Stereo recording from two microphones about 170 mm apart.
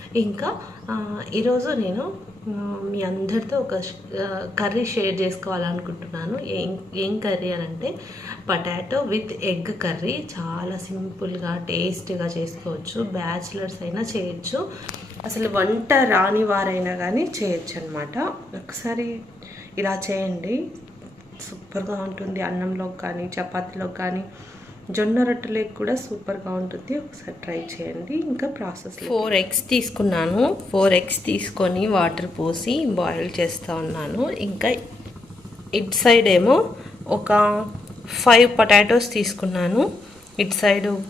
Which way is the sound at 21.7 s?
15° right (ahead or behind).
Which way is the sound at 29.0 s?
Centre (ahead or behind).